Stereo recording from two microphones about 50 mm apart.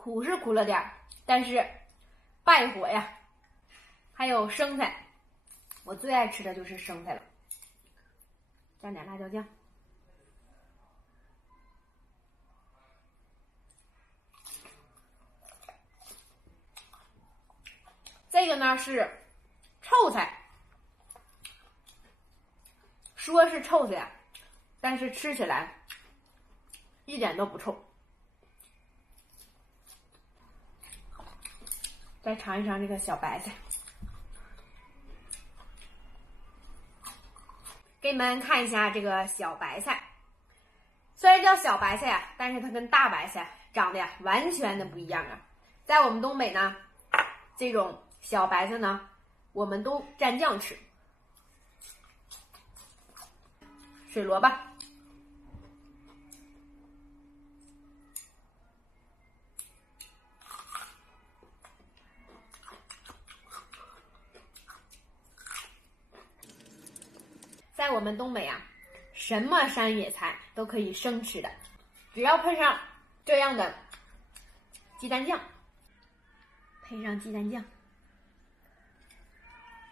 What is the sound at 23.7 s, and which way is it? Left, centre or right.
A woman's voice, centre.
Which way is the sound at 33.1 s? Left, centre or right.
Centre.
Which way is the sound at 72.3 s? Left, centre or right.
Right.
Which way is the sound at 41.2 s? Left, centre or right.
Right.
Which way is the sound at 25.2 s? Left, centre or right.
Centre.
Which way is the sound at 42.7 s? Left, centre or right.
Centre.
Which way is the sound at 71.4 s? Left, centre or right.
Right.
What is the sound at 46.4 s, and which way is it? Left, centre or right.
A woman's voice, right.